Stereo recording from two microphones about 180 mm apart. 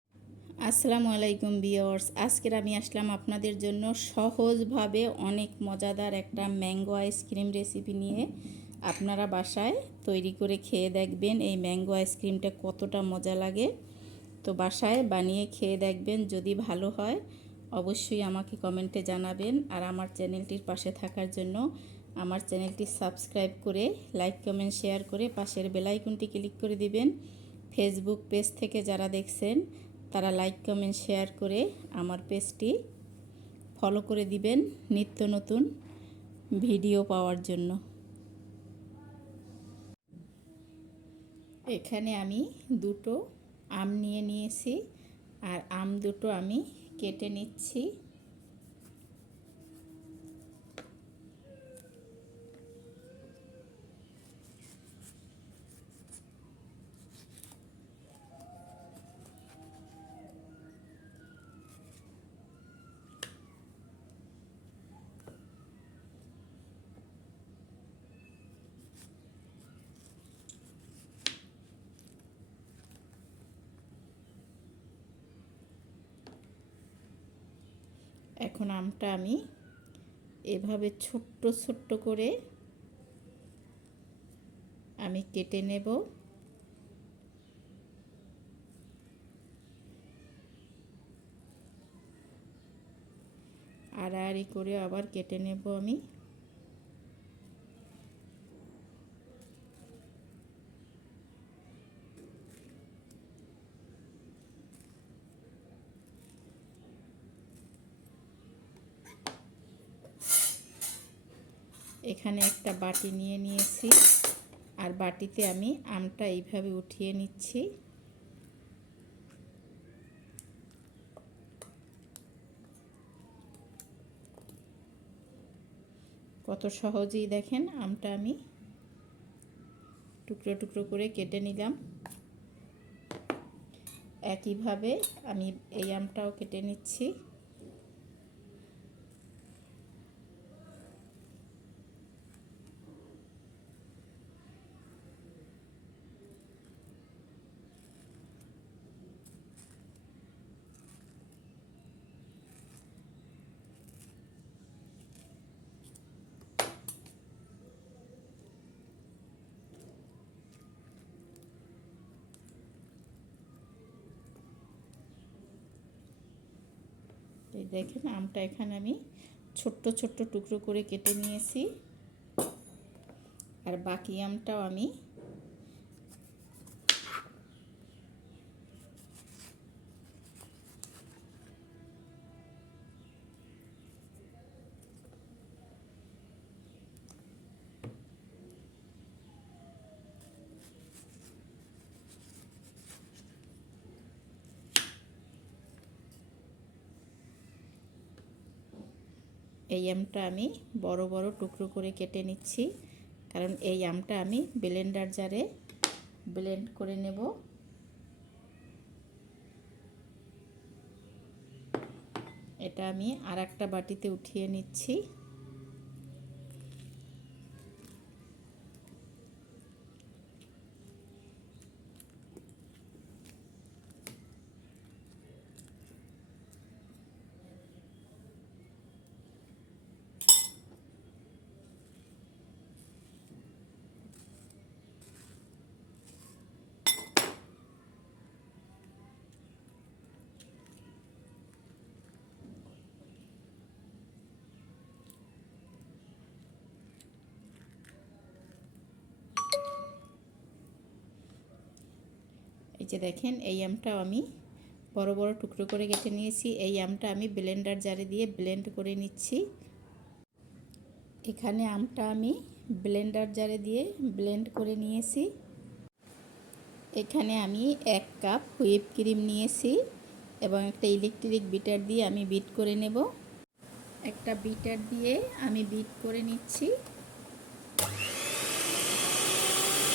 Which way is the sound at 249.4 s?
Centre (ahead or behind).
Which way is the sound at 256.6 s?
45° right (ahead or behind).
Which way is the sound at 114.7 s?
45° right (ahead or behind).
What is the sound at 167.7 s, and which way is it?
A woman's voice, 45° right (ahead or behind).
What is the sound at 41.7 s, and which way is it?
A woman's voice, 45° right (ahead or behind).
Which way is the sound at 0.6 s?
45° right (ahead or behind).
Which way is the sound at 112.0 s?
45° right (ahead or behind).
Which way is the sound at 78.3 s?
45° right (ahead or behind).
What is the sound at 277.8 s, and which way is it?
Vacuum cleaner, 5° left (ahead or behind).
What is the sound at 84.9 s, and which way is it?
A woman's voice, 45° right (ahead or behind).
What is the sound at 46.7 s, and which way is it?
A woman's voice, 40° right (ahead or behind).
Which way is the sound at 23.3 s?
40° right (ahead or behind).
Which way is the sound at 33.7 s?
40° right (ahead or behind).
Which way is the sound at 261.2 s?
45° right (ahead or behind).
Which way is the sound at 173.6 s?
40° right (ahead or behind).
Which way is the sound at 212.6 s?
40° right (ahead or behind).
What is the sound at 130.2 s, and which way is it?
Speech, 50° right (ahead or behind).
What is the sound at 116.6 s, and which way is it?
Speech, 45° right (ahead or behind).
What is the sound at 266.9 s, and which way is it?
A woman's voice, 40° right (ahead or behind).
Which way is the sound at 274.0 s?
50° right (ahead or behind).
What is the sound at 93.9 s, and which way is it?
Speech, 50° right (ahead or behind).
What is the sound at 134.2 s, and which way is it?
Speech, 40° right (ahead or behind).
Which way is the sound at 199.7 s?
45° right (ahead or behind).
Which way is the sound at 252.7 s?
45° right (ahead or behind).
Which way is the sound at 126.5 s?
35° right (ahead or behind).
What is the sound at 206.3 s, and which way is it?
Speech, 30° right (ahead or behind).